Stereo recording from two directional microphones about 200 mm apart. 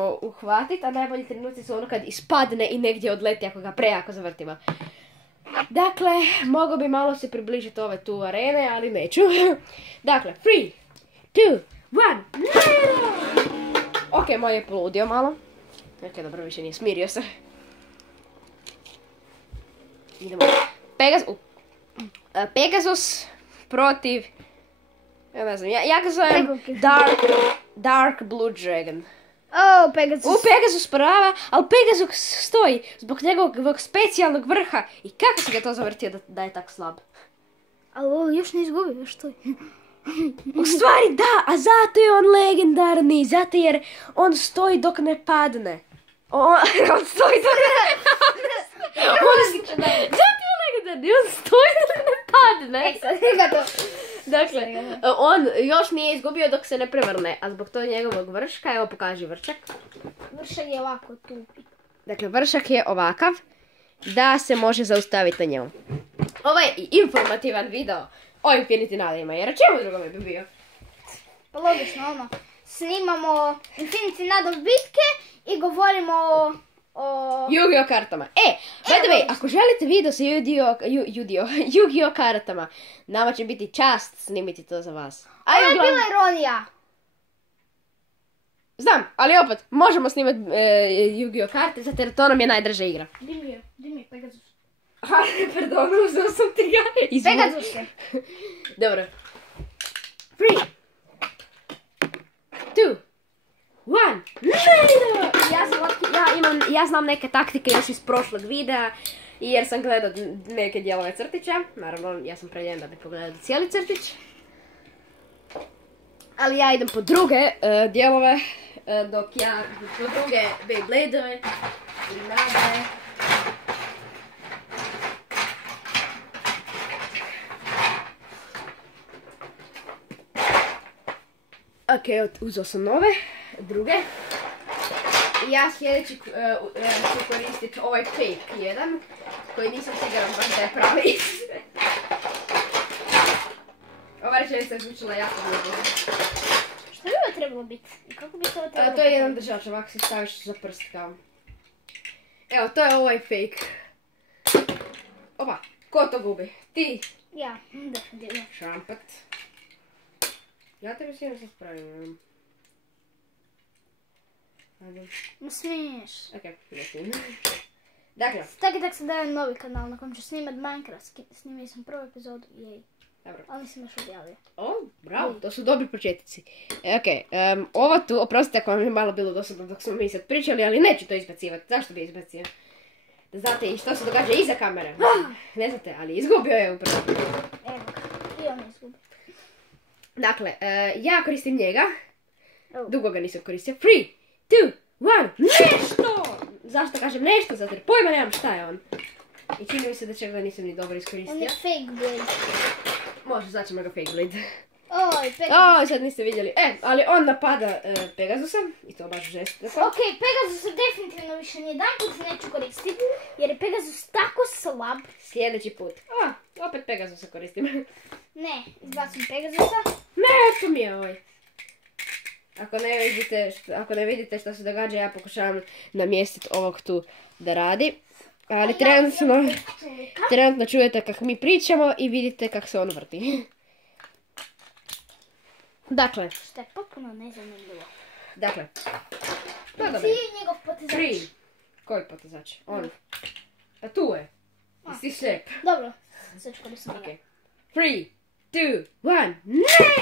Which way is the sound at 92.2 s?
5° left (ahead or behind).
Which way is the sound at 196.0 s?
20° left (ahead or behind).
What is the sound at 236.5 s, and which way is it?
Speech, 10° left (ahead or behind).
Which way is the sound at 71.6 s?
45° left (ahead or behind).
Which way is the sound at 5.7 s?
10° right (ahead or behind).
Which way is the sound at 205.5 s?
35° left (ahead or behind).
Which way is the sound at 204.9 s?
20° left (ahead or behind).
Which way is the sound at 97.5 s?
30° left (ahead or behind).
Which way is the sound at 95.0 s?
20° left (ahead or behind).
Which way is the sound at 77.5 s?
50° left (ahead or behind).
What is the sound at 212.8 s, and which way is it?
Speech, 10° left (ahead or behind).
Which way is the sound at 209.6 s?
35° left (ahead or behind).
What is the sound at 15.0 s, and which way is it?
Speech, 15° left (ahead or behind).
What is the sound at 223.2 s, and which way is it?
Speech, 35° left (ahead or behind).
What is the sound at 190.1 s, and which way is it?
A woman's voice, 50° left (ahead or behind).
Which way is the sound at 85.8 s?
5° left (ahead or behind).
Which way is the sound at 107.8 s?
15° left (ahead or behind).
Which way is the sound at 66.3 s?
5° right (ahead or behind).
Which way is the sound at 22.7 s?
Centre (ahead or behind).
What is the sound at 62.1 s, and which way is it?
Speech, 15° left (ahead or behind).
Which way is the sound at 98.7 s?
20° left (ahead or behind).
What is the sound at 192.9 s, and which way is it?
A woman's voice, 40° left (ahead or behind).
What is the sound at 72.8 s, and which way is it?
A child's voice, 5° left (ahead or behind).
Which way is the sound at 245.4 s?
40° left (ahead or behind).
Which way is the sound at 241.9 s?
35° left (ahead or behind).